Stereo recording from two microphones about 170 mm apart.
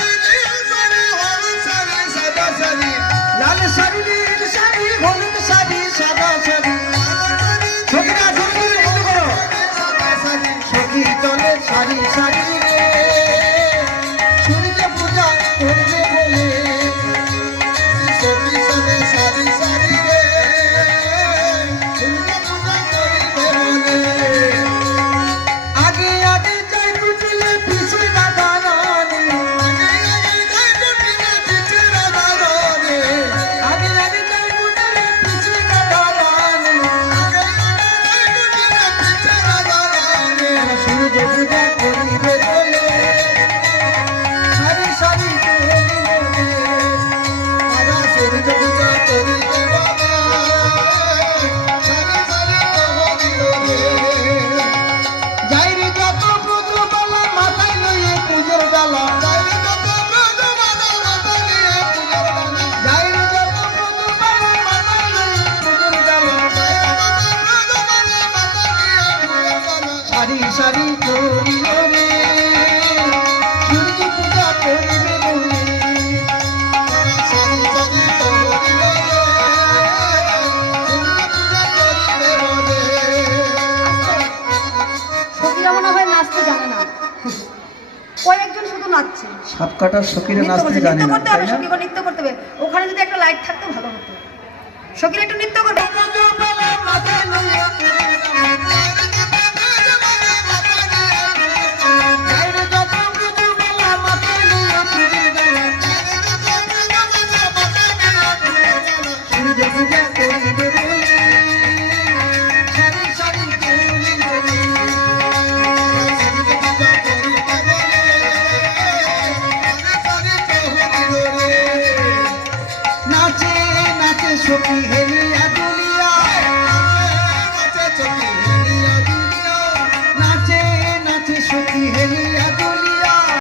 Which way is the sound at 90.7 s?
20° left (ahead or behind).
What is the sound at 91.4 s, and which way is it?
Speech, 5° left (ahead or behind).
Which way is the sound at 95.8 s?
15° left (ahead or behind).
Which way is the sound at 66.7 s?
20° left (ahead or behind).